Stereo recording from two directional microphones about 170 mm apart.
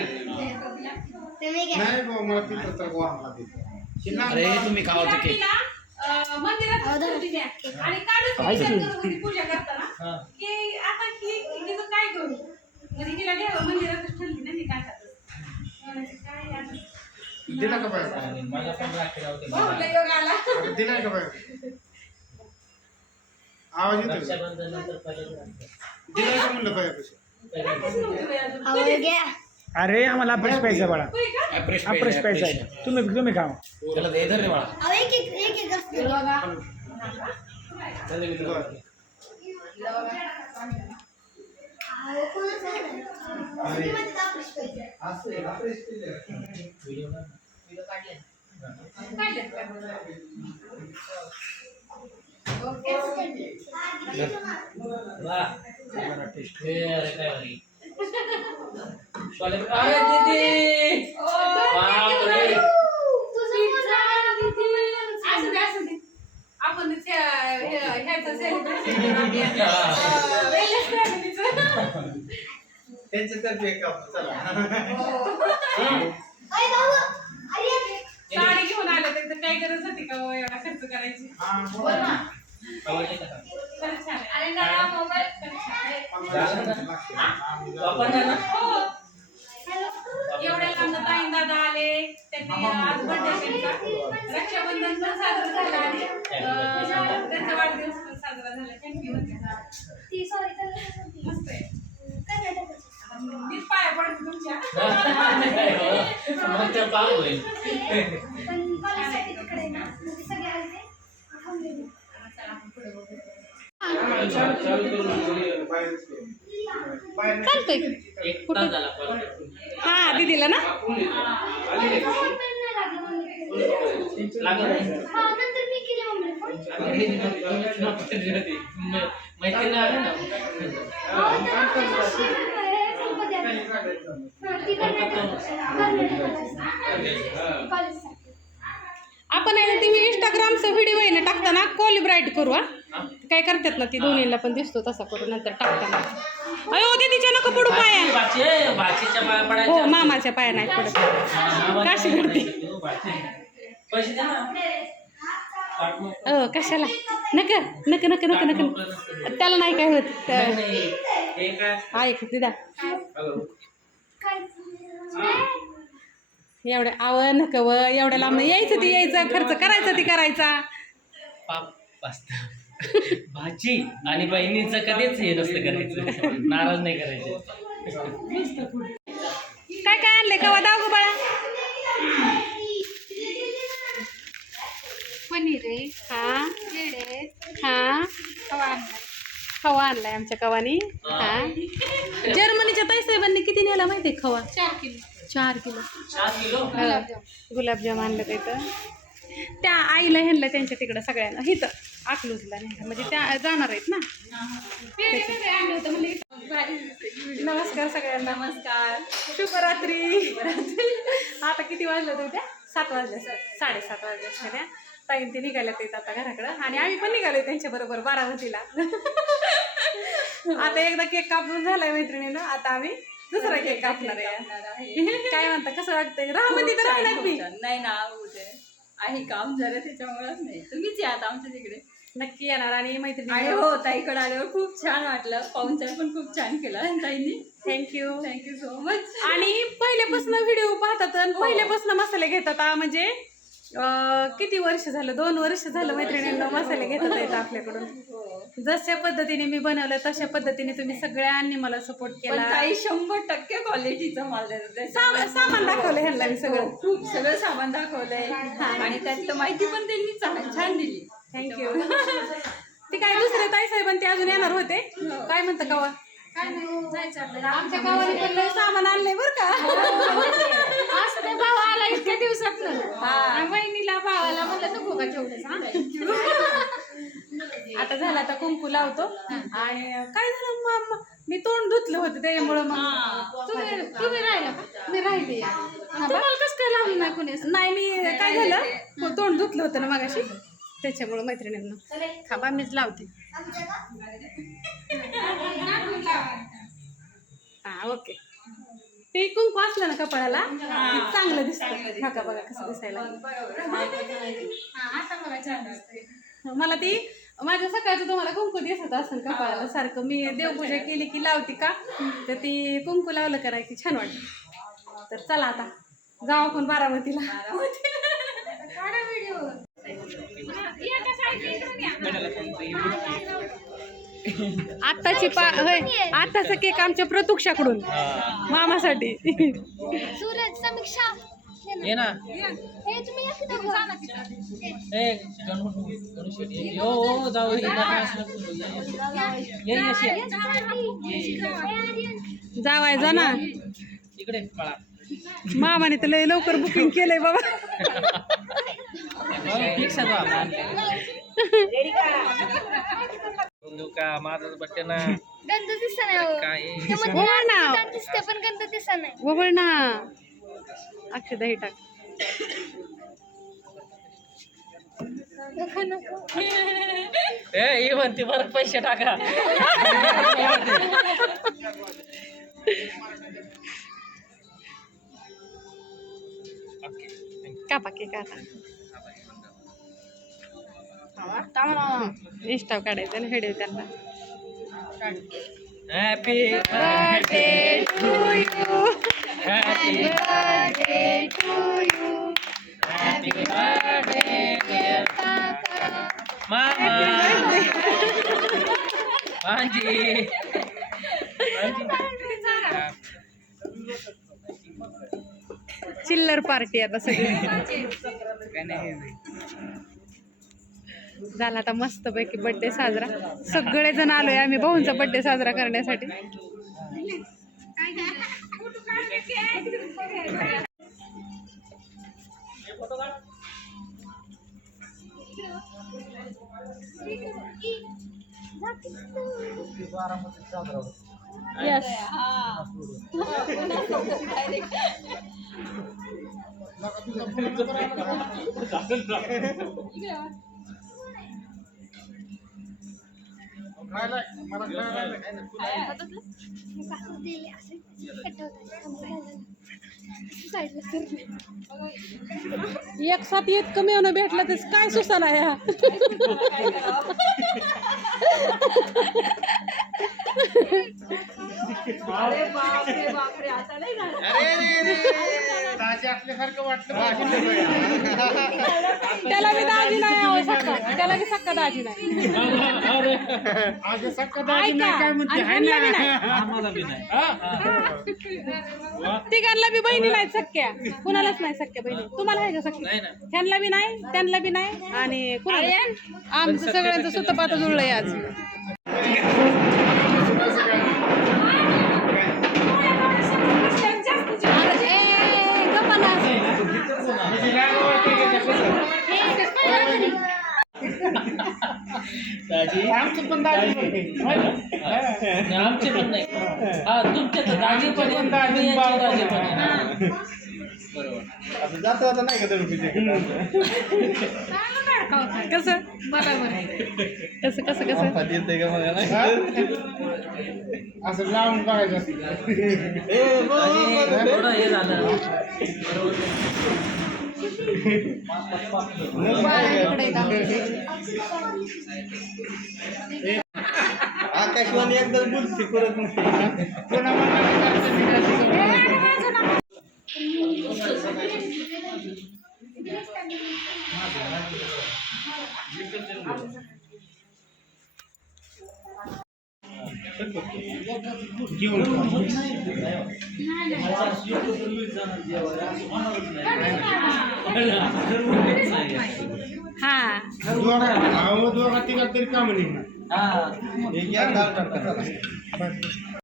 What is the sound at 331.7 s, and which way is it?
Speech, 5° left (ahead or behind).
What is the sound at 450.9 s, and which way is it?
Speech, 40° left (ahead or behind).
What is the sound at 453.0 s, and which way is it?
Speech, 20° right (ahead or behind).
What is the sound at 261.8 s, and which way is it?
Chuckle, 10° right (ahead or behind).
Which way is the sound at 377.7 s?
5° right (ahead or behind).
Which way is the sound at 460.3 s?
20° right (ahead or behind).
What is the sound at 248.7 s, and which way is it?
A woman's voice, 15° left (ahead or behind).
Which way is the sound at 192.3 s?
25° left (ahead or behind).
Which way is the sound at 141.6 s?
15° left (ahead or behind).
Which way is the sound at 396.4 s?
Centre (ahead or behind).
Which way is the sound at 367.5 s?
5° left (ahead or behind).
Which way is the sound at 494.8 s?
15° right (ahead or behind).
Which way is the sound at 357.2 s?
10° left (ahead or behind).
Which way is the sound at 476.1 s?
75° left (ahead or behind).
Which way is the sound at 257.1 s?
20° right (ahead or behind).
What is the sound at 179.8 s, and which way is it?
A woman's voice, 10° left (ahead or behind).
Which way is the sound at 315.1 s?
20° left (ahead or behind).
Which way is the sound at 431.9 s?
35° left (ahead or behind).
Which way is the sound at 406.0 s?
15° left (ahead or behind).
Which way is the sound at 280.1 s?
15° left (ahead or behind).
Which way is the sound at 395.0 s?
20° left (ahead or behind).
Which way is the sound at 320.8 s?
40° right (ahead or behind).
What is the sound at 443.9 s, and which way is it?
A man's voice, 10° left (ahead or behind).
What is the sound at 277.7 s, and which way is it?
A woman's voice, 20° left (ahead or behind).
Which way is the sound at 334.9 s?
10° left (ahead or behind).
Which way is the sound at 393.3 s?
15° left (ahead or behind).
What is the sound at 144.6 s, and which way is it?
A man's voice, centre (ahead or behind).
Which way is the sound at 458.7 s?
45° left (ahead or behind).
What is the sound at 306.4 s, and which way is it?
A woman's voice, 15° left (ahead or behind).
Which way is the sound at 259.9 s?
5° right (ahead or behind).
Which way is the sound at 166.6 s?
25° left (ahead or behind).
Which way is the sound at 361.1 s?
10° left (ahead or behind).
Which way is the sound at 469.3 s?
5° right (ahead or behind).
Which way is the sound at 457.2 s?
45° left (ahead or behind).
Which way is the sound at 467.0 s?
65° left (ahead or behind).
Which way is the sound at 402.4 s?
40° right (ahead or behind).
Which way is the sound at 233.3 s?
15° right (ahead or behind).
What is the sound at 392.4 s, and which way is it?
Clapping, 30° left (ahead or behind).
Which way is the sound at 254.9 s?
15° left (ahead or behind).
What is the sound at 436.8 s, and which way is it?
A man's voice, 45° left (ahead or behind).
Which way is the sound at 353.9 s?
5° right (ahead or behind).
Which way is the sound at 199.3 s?
20° left (ahead or behind).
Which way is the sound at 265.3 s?
20° left (ahead or behind).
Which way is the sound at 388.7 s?
10° left (ahead or behind).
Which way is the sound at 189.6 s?
10° left (ahead or behind).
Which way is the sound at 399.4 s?
10° left (ahead or behind).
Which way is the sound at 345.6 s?
10° left (ahead or behind).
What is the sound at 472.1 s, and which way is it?
Chatter, 40° left (ahead or behind).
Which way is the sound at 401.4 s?
10° left (ahead or behind).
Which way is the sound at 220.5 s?
15° left (ahead or behind).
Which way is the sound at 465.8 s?
20° left (ahead or behind).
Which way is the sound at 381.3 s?
65° right (ahead or behind).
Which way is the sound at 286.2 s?
15° right (ahead or behind).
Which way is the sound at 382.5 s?
10° left (ahead or behind).